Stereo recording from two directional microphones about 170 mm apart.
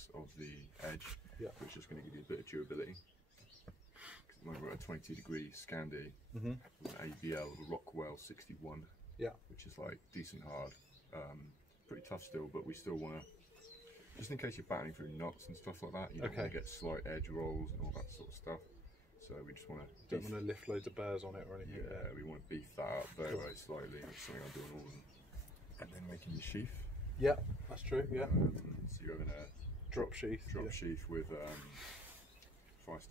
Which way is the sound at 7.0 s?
20° left (ahead or behind).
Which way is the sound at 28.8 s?
15° left (ahead or behind).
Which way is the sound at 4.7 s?
15° left (ahead or behind).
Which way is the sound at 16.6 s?
15° left (ahead or behind).